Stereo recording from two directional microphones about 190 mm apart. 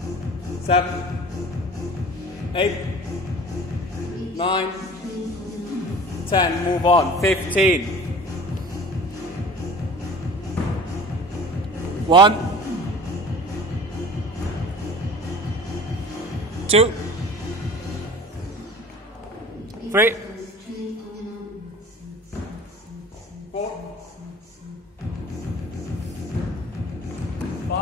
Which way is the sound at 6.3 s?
20° left (ahead or behind).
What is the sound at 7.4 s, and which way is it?
A man's voice, 5° right (ahead or behind).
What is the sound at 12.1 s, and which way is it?
A man's voice, 25° right (ahead or behind).